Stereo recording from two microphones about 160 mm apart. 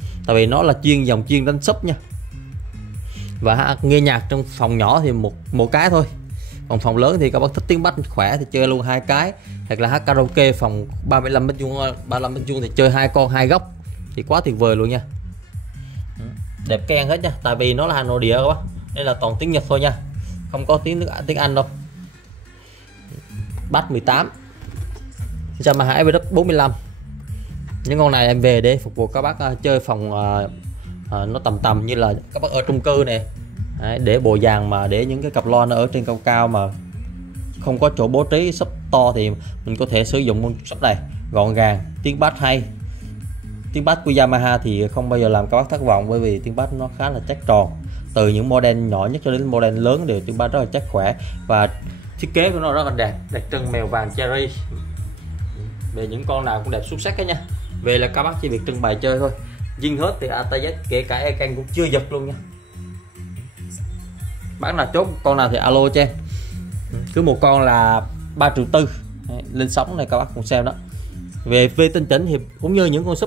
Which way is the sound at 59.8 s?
10° left (ahead or behind).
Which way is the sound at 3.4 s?
65° right (ahead or behind).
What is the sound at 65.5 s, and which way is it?
Speech, 45° right (ahead or behind).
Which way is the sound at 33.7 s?
70° right (ahead or behind).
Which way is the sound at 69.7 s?
35° right (ahead or behind).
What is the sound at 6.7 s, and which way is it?
Speech, 75° right (ahead or behind).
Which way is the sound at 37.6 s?
45° right (ahead or behind).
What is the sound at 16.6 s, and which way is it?
Speech, 35° right (ahead or behind).